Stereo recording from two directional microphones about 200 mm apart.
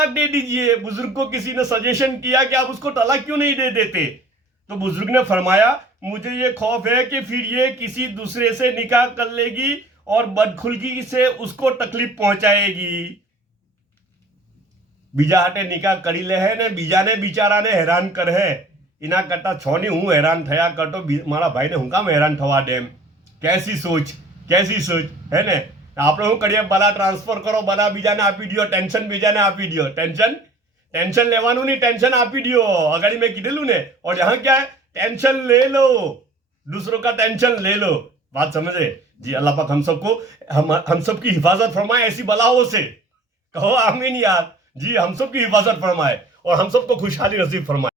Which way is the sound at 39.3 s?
15° right (ahead or behind).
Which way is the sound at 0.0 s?
10° right (ahead or behind).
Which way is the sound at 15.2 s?
15° right (ahead or behind).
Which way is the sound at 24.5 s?
15° right (ahead or behind).